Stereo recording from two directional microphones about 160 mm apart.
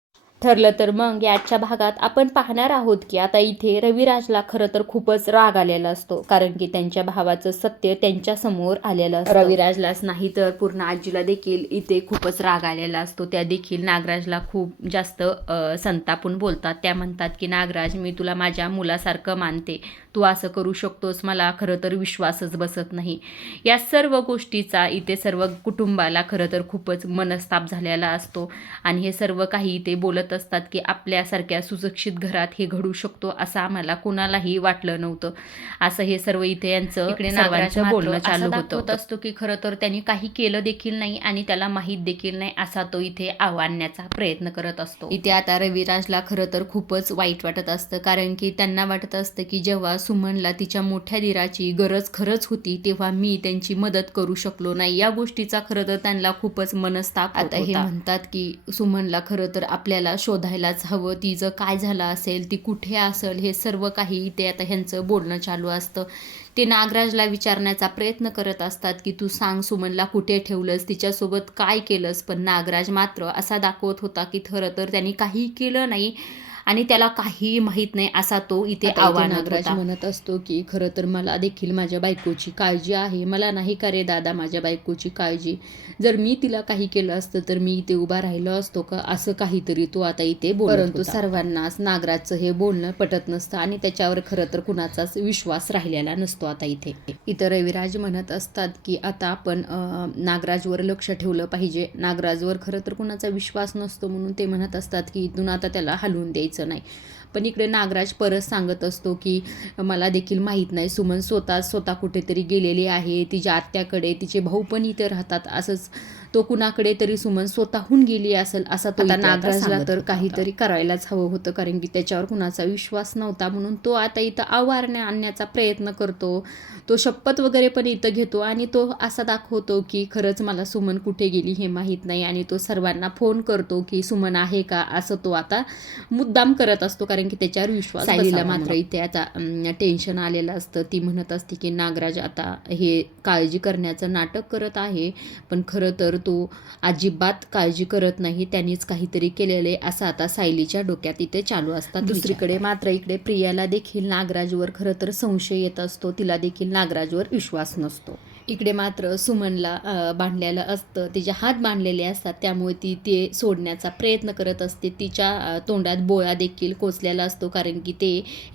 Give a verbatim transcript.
ठरलं तर मग याच्या भागात आपण पाहणार आहोत की आता इथे रविराजला खरं तर खूपच राग आलेला असतो, कारण की त्यांच्या भावाचं सत्य त्यांच्या समोर आलेलं असतं. रविराजलाच नाही तर पूर्ण आजीला देखील इथे खूपच राग आलेला असतो. त्या देखील नागराजला खूप जास्त संतापून बोलतात. त्या म्हणतात की नागराज, मी तुला माझ्या मुलासारखं मानते, तू असं करू शकतोस, मला खरं तर विश्वासच बसत नाही. या सर्व गोष्टीचा इथे सर्व कुटुंबाला खरं तर खूपच मनस्ताप झालेला असतो आणि हे सर्व काही इथे बोलत असतात की आपल्यासारख्या सुशिक्षित घरात हे घडू शकतो असं आम्हाला कुणालाही वाटलं नव्हतं. असं हे सर्व इथे यांचं इकडे नागराजचं बोलणं चालू होत असतो की खरं तर त्यांनी काही केलं देखील नाही आणि त्याला माहीत देखील नाही असा तो इथे आव्हानाचा प्रयत्न करत असतो. इथे आता रविराजला खरं तर खूपच वाईट वाटत असतं, कारण की त्यांना वाटत असतं की जेव्हा सुमनला तिच्या मोठ्या दिराची गरज खरंच होती तेव्हा मी त्यांची मदत करू शकलो नाही. या गोष्टीचा खरं तर त्यांना खूपच मनस्ताप. आता हे म्हणतात की सुमनला खरं तर आपल्याला शोधायलाच हवं, तिचं काय झालं असेल, ती कुठे असेल, हे सर्व काही ते आता ह्यांचं बोलणं चालू असतं. ते नागराजला विचारण्याचा प्रयत्न करत असतात की तू सांग सुमनला कुठे ठेवलंस, तिच्यासोबत काय केलंस, पण नागराज मात्र असा दाखवत होता की खरं तर त्यांनी काही केलं नाही आणि त्याला काही माहीत नाही असा तो इथे आव्हान नागराज म्हणत असतो की खरं तर मला देखील माझ्या बायकोची काळजी आहे, मला नाही का रे दादा माझ्या बायकोची काळजी, जर मी तिला काही केलं असतं तर मी इथे उभा राहिलो असतो का, असं काहीतरी तो आता इथे बोलत. परंतु सर्वांनाच नागराजचं हे बोलणं पटत नसतं आणि त्याच्यावर खरं तर कुणाचाच विश्वास राहिलेला नसतो. आता इथे इथं रविराज म्हणत असतात की आता आपण नागराजवर लक्ष ठेवलं पाहिजे, नागराजवर खरं तर कुणाचा विश्वास नसतो म्हणून ते म्हणत असतात की इथून आता त्याला हलवून द्यायचं नाही. पण इकडे नागराज परत सांगत असतो की मला देखील माहीत नाही, सुमन स्वतः स्वतः कुठेतरी गेलेली आहे, तिच्या आत्याकडे, तिचे भाऊ पण इथे राहतात, असंच तो कुणाकडे तरी सुमन स्वतःहून गेली असेल असा तो नागराजला तर काहीतरी करायलाच हवं होतं, कारण की त्याच्यावर कुणाचा विश्वास नव्हता म्हणून तो आता इथं आवारण्या आणण्याचा प्रयत्न करतो. तो शपथ वगैरे पण इथं घेतो आणि तो असा दाखवतो की खरंच मला सुमन कुठे गेली हे माहीत नाही आणि तो सर्वांना फोन करतो की सुमन आहे का, असं तो आता मुद्दाम करत असतो, कारण की त्याच्यावर विश्वास. सायलीला मात्र इथे आता टेन्शन आलेलं असतं. ती म्हणत असते की नागराज आता हे काळजी करण्याचं नाटक करत आहे, पण खरं तर तो अजिबात काळजी करत नाही, त्यांनीच काहीतरी केलेले असं आता सायलीच्या डोक्यात इथे चालू असतात. दुसरीकडे मात्र इकडे प्रियाला देखील नागराजवर खरं तर संशय येत असतो, तिला देखील नागराजवर विश्वास नसतो. इकडे मात्र सुमनला बांधलेलं असतं, तिचे हात बांधलेले असतात, त्यामुळे ती ते सोडण्याचा प्रयत्न करत असते. तिच्या तोंडात बोळा देखील कोचलेला असतो, कारण की ते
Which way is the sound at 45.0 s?
20° right (ahead or behind).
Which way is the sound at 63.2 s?
20° right (ahead or behind).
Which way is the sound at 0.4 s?
15° right (ahead or behind).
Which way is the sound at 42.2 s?
10° right (ahead or behind).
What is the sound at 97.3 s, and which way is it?
A woman's voice, 20° right (ahead or behind).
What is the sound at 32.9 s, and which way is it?
A woman's voice, 10° right (ahead or behind).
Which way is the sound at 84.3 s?
25° right (ahead or behind).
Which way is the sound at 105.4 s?
20° right (ahead or behind).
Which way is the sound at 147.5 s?
25° right (ahead or behind).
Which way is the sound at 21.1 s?
10° right (ahead or behind).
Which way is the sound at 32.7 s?
30° right (ahead or behind).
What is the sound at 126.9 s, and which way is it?
Speech, 20° right (ahead or behind).